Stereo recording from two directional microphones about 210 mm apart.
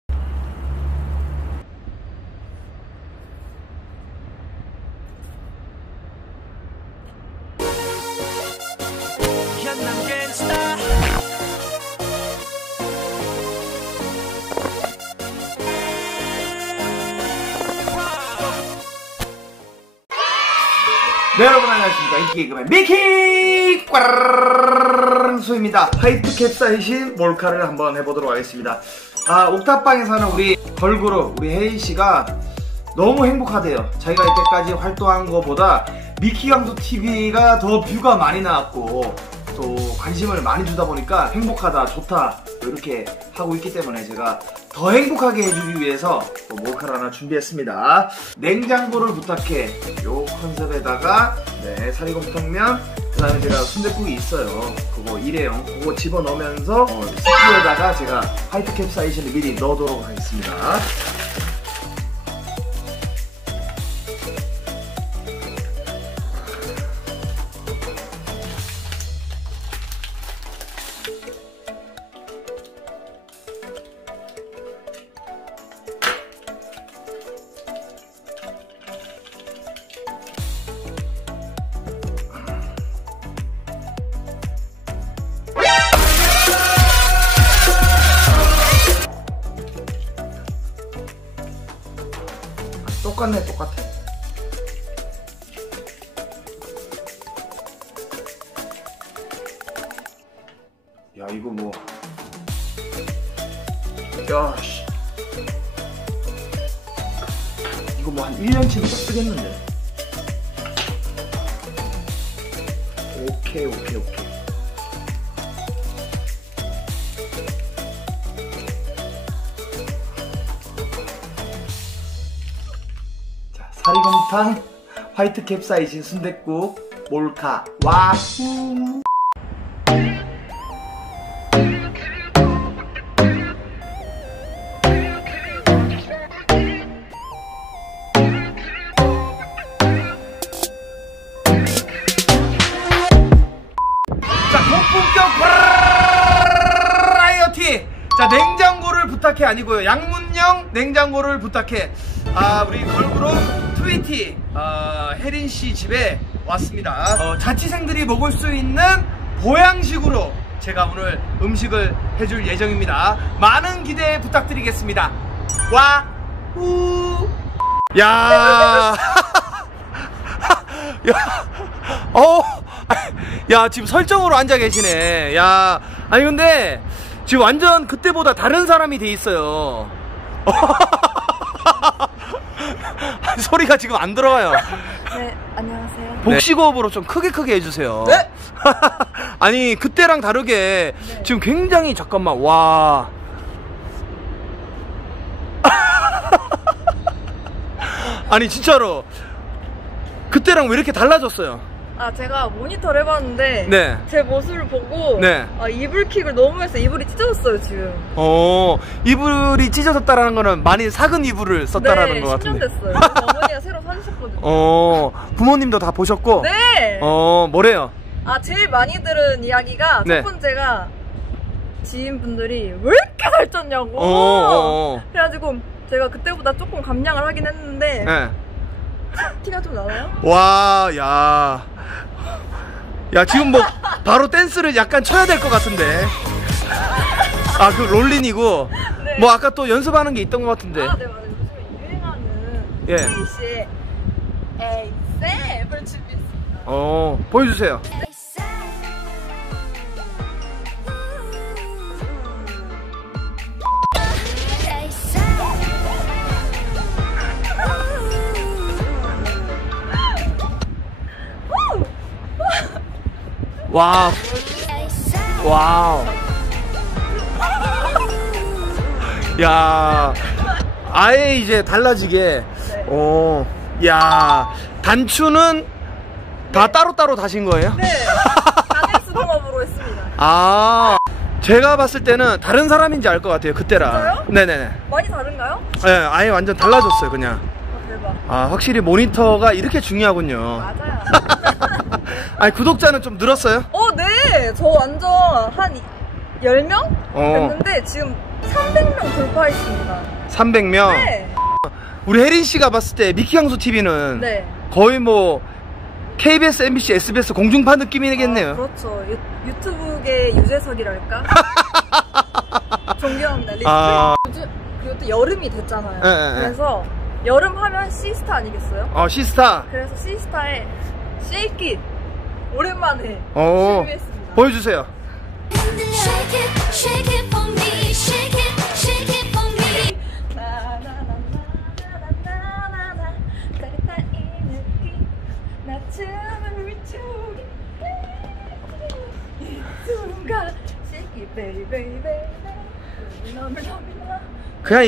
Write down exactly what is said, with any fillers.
Yan ang gangsta. 네, 여러분 안녕하십니까. 인기 개그맨 미키 꽝수입니다. 화이트 캡사이신 몰카를 한번 해보도록 하겠습니다. 아, 옥탑방에서는 우리 걸그룹 우리 혜이씨가 너무 행복하대요. 자기가 이때까지 활동한 것보다 미키강수티비가 더 뷰가 많이 나왔고 또 관심을 많이 주다 보니까 행복하다, 좋다 이렇게 하고 있기 때문에 제가 더 행복하게 해주기 위해서 또 몰카를 하나 준비했습니다. 냉장고를 부탁해 요 컨셉에다가 네, 사리곰탕면, 그 다음에 제가 순댓국이 있어요. 그거 일회용 그거 집어넣으면서 어, 스프에다가 제가 화이트 캡사이신을 미리 넣어도록 하겠습니다. 똑같네, 똑같아. 야, 이거 뭐. 야, 씨. 이거 뭐 한 일 년치는 더 쓰겠는데. 오케이, 오케이, 오케이. 사리곰탕, 화이트 캡사이신 순댓국, 몰카, 와후. 자, 고품격 브라이어티. 자, 냉장고를 부탁해 아니고요. 양문형 냉장고를 부탁해. 아, 우리 걸그룹 트위티 어, 혜린씨 집에 왔습니다. 어, 자취생들이 먹을 수 있는 보양식으로 제가 오늘 음식을 해줄 예정입니다. 많은 기대 부탁드리겠습니다. 와, 우. 야, 야, 어, 야, 지금 설정으로 앉아 계시네. 야, 아니 근데 지금 완전 그때보다 다른 사람이 돼 있어요. 소리가 지금 안 들어가요. 네, 안녕하세요. 복식호흡으로 좀 크게 크게 해주세요. 네? 아니 그때랑 다르게 네. 지금 굉장히 잠깐만 와. 아니 진짜로 그때랑 왜 이렇게 달라졌어요? 아 제가 모니터를 해봤는데 네. 제 모습을 보고 네. 아, 이불킥을 너무 해서 이불이 찢어졌어요 지금. 어 이불이 찢어졌다라는 거는 많이 작은 이불을 썼다라는 네, 거 같은데. 십 년 됐어요. 어머니가 새로 사주셨거든요. 어 부모님도 다 보셨고. 네. 어 뭐래요? 아 제일 많이 들은 이야기가 네. 첫 번째가 지인분들이 왜 이렇게 살쪘냐고. 어, 그래가지고 제가 그때보다 조금 감량을 하긴 했는데. 네. 티가 좀 나나요? 와, 야. 야, 지금 뭐, 바로 댄스를 약간 쳐야 될 것 같은데. 아, 그 롤린이고. 네. 뭐, 아까 또 연습하는 게 있던 것 같은데. 아, 네, 맞아요. 요즘에 유행하는 예. 케이씨의 에이셉을 준비했습니다. 어, 보여주세요. 네. 와우. 와우. 야. 아예 이제 달라지게. 네. 오. 야. 단추는 다 네. 따로따로 다신 거예요? 네. 단일수 동업으로 했습니다. 아. 제가 봤을 때는 다른 사람인지 알 것 같아요. 그때랑. 진짜요? 네네네. 많이 다른가요? 네. 아예 완전 달라졌어요. 그냥. 아, 대박. 아, 확실히 모니터가 이렇게 중요하군요. 맞아요. 아니 구독자는 좀 늘었어요? 어, 네. 저 완전 한 열 명 어. 됐는데 지금 삼백 명 돌파했습니다. 삼백 명? 네. 우리 혜린씨가 봤을 때 미키향수티비는 네. 거의 뭐 케이비에스, 엠비씨, 에스비에스 공중파 느낌이겠네요. 아, 그렇죠. 유, 유튜브계 유재석이랄까? 존경합니다. 아. 요즘, 그리고 또 여름이 됐잖아요. 네, 그래서 네. 여름 하면 시스타 아니겠어요? 어, 시스타. 그래서 시스타에 Shake It 오랜만에 오, 준비했습니다. 보여주세요. Shake it, shake it for me, shake it, shake it for me. 나나나나나나나나 따뜻한 이 느낌 나 춤을 추게 이 순간 Shake it baby baby. 그냥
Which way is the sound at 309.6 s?
10° left (ahead or behind).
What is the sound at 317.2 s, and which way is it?
Speech, 5° left (ahead or behind).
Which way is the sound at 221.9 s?
10° left (ahead or behind).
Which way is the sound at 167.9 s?
Centre (ahead or behind).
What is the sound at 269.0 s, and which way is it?
Speech, centre (ahead or behind).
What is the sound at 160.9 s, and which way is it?
Speech, 5° left (ahead or behind).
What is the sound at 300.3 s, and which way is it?
Speech, 5° right (ahead or behind).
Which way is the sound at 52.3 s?
Centre (ahead or behind).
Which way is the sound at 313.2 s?
15° left (ahead or behind).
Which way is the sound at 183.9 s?
Centre (ahead or behind).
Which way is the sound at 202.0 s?
5° left (ahead or behind).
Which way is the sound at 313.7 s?
Centre (ahead or behind).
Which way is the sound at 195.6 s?
10° right (ahead or behind).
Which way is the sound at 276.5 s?
5° left (ahead or behind).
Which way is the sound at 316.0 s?
20° right (ahead or behind).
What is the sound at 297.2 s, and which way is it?
Speech, 5° right (ahead or behind).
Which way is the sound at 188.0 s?
10° left (ahead or behind).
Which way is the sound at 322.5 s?
10° left (ahead or behind).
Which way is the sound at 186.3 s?
5° left (ahead or behind).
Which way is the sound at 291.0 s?
Centre (ahead or behind).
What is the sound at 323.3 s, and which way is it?
Speech, 5° right (ahead or behind).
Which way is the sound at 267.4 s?
Centre (ahead or behind).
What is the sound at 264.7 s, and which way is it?
Music, centre (ahead or behind).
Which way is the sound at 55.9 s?
Centre (ahead or behind).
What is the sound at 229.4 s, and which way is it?
Speech, 15° left (ahead or behind).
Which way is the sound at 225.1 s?
10° left (ahead or behind).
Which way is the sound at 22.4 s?
Centre (ahead or behind).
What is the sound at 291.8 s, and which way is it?
Speech, 5° right (ahead or behind).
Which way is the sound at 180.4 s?
5° right (ahead or behind).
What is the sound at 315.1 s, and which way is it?
Speech, 15° left (ahead or behind).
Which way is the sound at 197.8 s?
Centre (ahead or behind).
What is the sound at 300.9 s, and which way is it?
Speech, 10° left (ahead or behind).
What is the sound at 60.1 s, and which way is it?
Speech, centre (ahead or behind).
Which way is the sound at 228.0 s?
Centre (ahead or behind).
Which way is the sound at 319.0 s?
5° right (ahead or behind).